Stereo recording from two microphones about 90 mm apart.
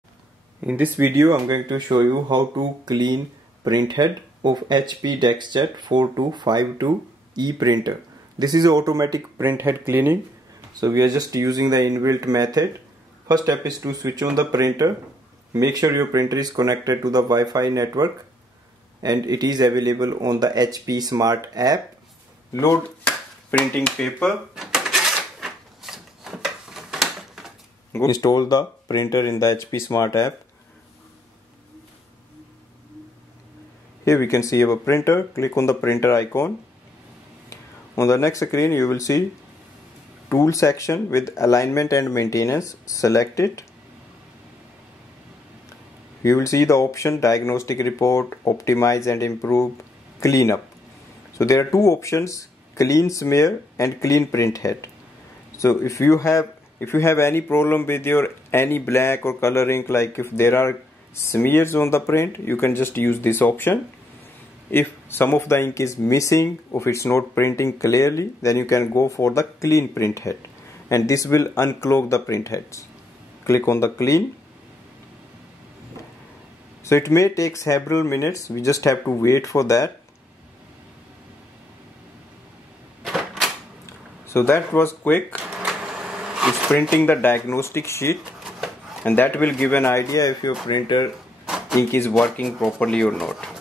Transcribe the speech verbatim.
In this video I'm going to show you how to clean printhead of H P DeskJet four two five two E printer. This is automatic printhead cleaning. So we are just using the inbuilt method. First step is to switch on the printer. Make sure your printer is connected to the Wi-Fi network and it is available on the H P Smart app. Load printing paper. Go install the printer in the H P Smart app. Here we can see our printer. Click on the printer icon. On the next screen you will see tool section with alignment and maintenance. Select it. You will see the option diagnostic report, optimize and improve, cleanup. So there are two options, clean smear and clean printhead. So if you have if you have any problem with your any black or color ink, like if there are smears on the print, you can just use this option. If some of the ink is missing, or if it's not printing clearly, then you can go for the clean printhead, and this will unclog the printheads. Click on the clean. So it may take several minutes, we just have to wait for that. So that was quick. It's printing the diagnostic sheet, and that will give an idea if your printer ink is working properly or not.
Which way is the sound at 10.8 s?
45° right (ahead or behind).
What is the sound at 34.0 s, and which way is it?
Speech, 35° left (ahead or behind).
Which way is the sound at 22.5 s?
40° left (ahead or behind).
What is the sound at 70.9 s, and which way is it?
Speech, 35° left (ahead or behind).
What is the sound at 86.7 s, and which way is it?
Speech, 25° left (ahead or behind).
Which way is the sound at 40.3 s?
35° left (ahead or behind).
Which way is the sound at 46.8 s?
35° left (ahead or behind).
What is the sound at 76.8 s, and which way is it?
Speech, 30° left (ahead or behind).